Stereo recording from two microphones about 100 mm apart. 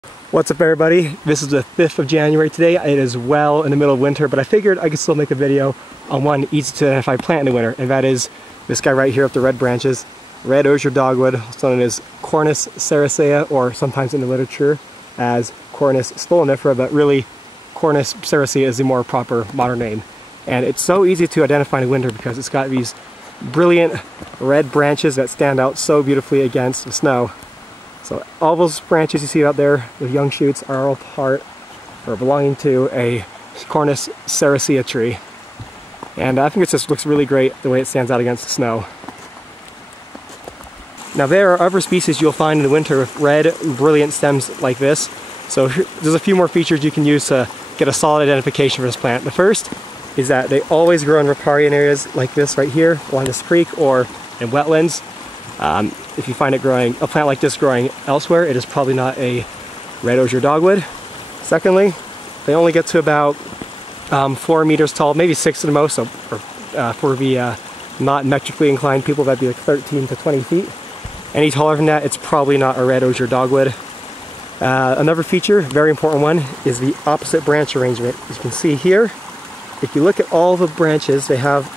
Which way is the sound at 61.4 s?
10° left (ahead or behind).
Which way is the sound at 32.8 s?
10° left (ahead or behind).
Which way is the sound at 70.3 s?
35° left (ahead or behind).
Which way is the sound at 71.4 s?
5° left (ahead or behind).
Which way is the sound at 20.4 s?
5° left (ahead or behind).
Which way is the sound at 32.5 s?
30° left (ahead or behind).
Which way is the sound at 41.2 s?
5° left (ahead or behind).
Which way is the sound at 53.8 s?
5° left (ahead or behind).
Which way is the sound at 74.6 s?
15° left (ahead or behind).